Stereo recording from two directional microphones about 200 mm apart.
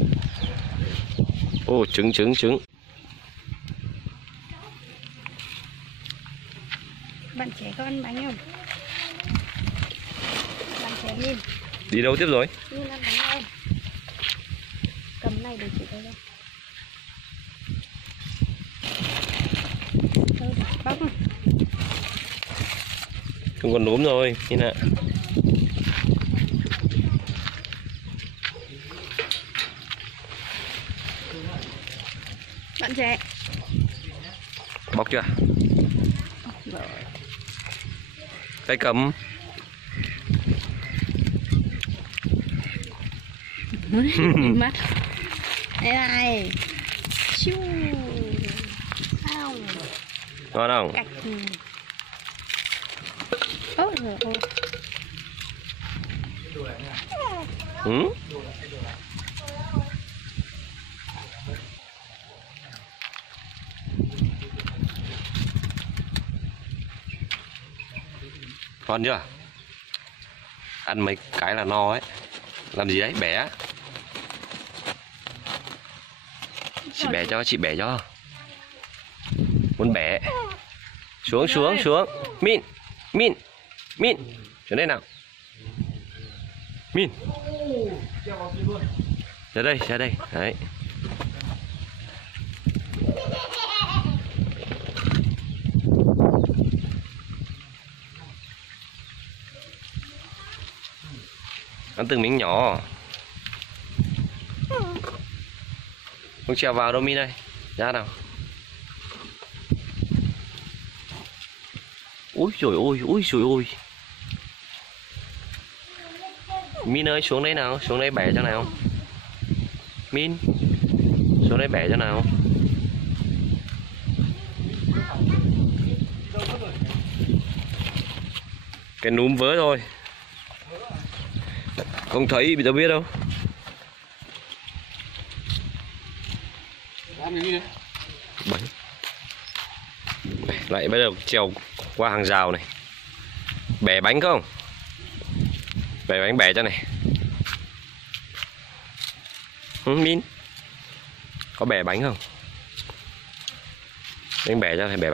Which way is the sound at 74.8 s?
25° left (ahead or behind).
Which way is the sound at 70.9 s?
10° right (ahead or behind).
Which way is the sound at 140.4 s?
5° right (ahead or behind).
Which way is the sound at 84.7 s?
5° right (ahead or behind).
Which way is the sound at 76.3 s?
10° left (ahead or behind).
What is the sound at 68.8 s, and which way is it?
Speech, 5° right (ahead or behind).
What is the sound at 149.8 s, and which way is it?
Speech, centre (ahead or behind).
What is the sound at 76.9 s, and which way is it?
Speech, centre (ahead or behind).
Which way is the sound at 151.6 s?
Centre (ahead or behind).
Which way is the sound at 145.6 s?
Centre (ahead or behind).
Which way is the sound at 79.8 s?
10° right (ahead or behind).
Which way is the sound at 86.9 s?
5° right (ahead or behind).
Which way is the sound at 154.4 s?
Centre (ahead or behind).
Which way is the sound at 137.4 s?
35° left (ahead or behind).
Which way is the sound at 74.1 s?
15° left (ahead or behind).